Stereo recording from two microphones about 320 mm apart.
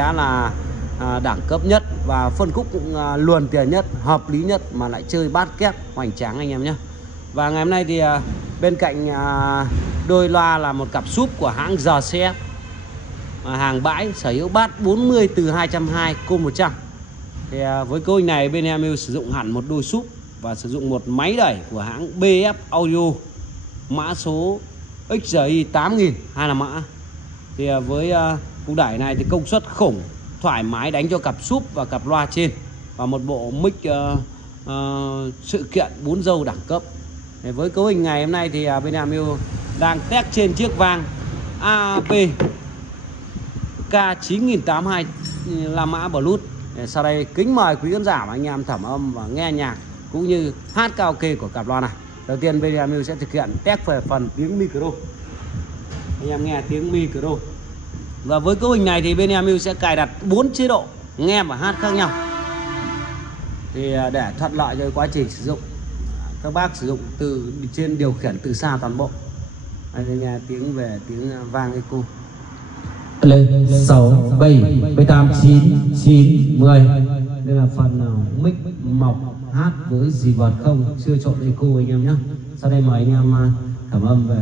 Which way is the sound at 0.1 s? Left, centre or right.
Centre.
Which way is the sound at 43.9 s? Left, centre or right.
Centre.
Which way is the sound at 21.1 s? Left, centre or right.
Left.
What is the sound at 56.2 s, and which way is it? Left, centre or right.
A man's voice, centre.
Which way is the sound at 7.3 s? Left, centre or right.
Centre.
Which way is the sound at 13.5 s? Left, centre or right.
Centre.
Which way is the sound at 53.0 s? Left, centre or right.
Centre.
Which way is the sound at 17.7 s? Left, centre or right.
Centre.